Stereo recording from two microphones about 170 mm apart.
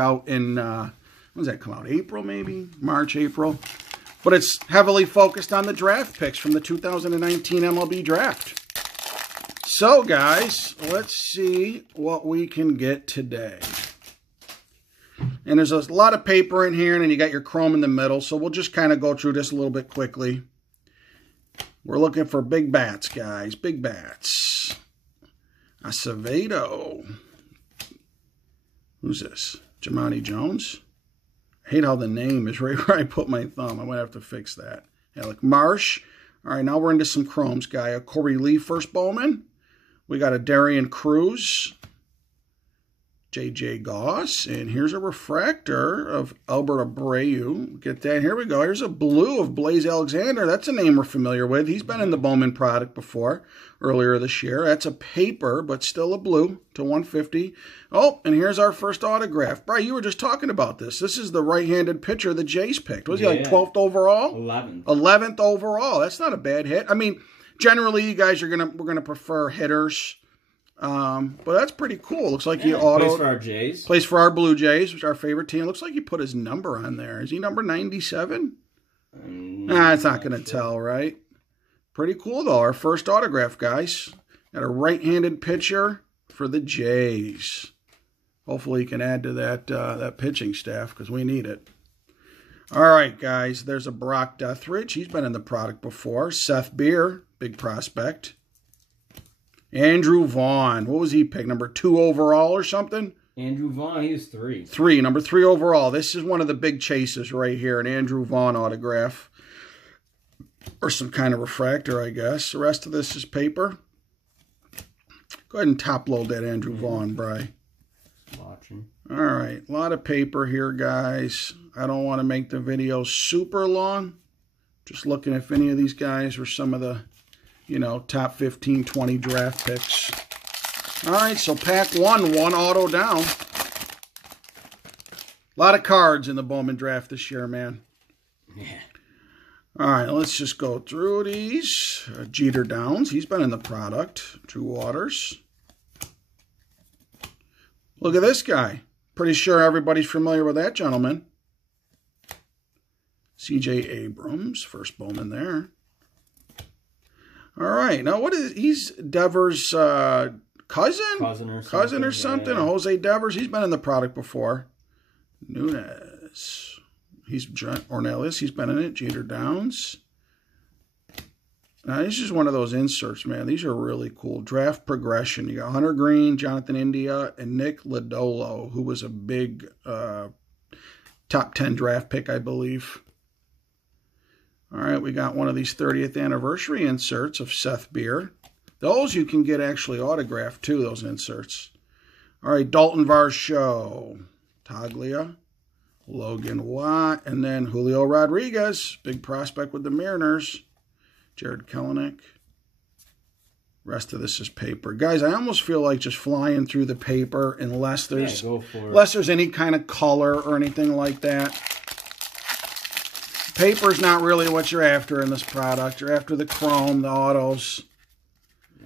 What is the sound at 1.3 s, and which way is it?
Speech, 5° right (ahead or behind).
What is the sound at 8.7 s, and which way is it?
Speech, centre (ahead or behind).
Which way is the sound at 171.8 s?
Centre (ahead or behind).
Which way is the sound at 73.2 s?
50° left (ahead or behind).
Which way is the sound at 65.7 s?
Centre (ahead or behind).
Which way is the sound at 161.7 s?
Centre (ahead or behind).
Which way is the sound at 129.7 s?
5° right (ahead or behind).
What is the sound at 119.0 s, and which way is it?
Speech, 5° right (ahead or behind).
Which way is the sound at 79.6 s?
5° right (ahead or behind).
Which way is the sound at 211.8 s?
Centre (ahead or behind).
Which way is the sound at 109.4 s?
5° right (ahead or behind).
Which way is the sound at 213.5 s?
5° right (ahead or behind).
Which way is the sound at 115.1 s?
Centre (ahead or behind).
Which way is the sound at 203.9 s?
Centre (ahead or behind).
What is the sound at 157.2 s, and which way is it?
Speech, 5° right (ahead or behind).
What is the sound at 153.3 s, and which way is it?
Speech, centre (ahead or behind).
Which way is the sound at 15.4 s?
5° right (ahead or behind).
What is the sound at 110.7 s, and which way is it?
Speech, centre (ahead or behind).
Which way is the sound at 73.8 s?
Centre (ahead or behind).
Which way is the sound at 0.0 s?
15° right (ahead or behind).